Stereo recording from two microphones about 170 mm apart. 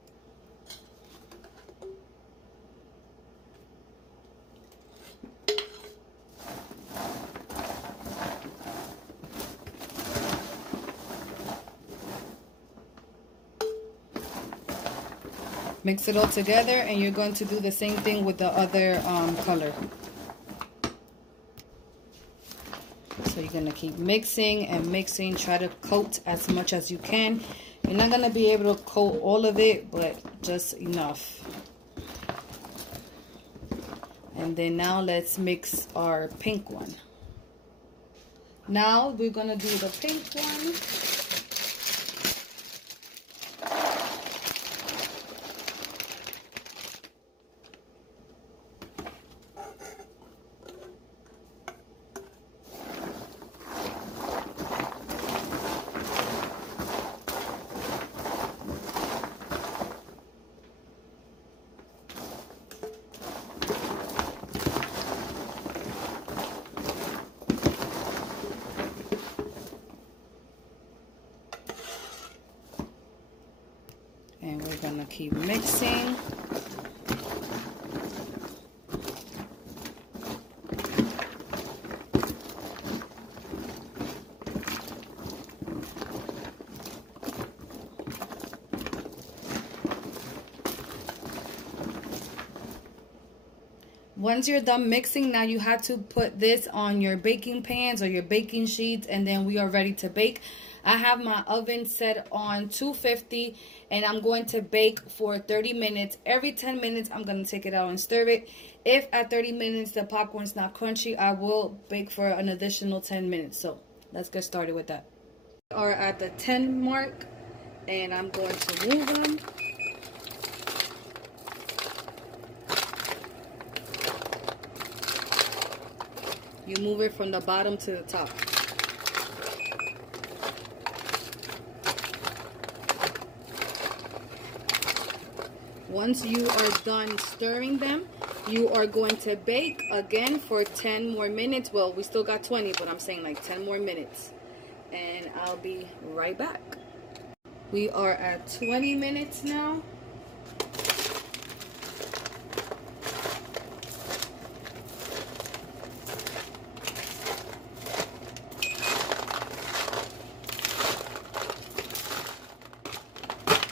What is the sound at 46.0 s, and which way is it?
Typewriter, 70° left (ahead or behind).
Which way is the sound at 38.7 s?
45° left (ahead or behind).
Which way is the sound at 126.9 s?
45° right (ahead or behind).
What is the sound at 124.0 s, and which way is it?
Shuffling cards, 20° right (ahead or behind).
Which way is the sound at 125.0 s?
25° right (ahead or behind).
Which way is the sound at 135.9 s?
50° right (ahead or behind).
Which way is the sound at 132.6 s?
10° right (ahead or behind).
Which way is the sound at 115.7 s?
45° right (ahead or behind).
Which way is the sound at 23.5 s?
40° left (ahead or behind).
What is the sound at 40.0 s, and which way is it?
Speech, 50° left (ahead or behind).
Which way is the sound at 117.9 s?
55° right (ahead or behind).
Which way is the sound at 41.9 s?
60° left (ahead or behind).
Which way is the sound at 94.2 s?
45° left (ahead or behind).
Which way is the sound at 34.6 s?
40° left (ahead or behind).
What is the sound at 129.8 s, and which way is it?
Vehicle, 10° right (ahead or behind).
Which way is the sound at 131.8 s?
5° right (ahead or behind).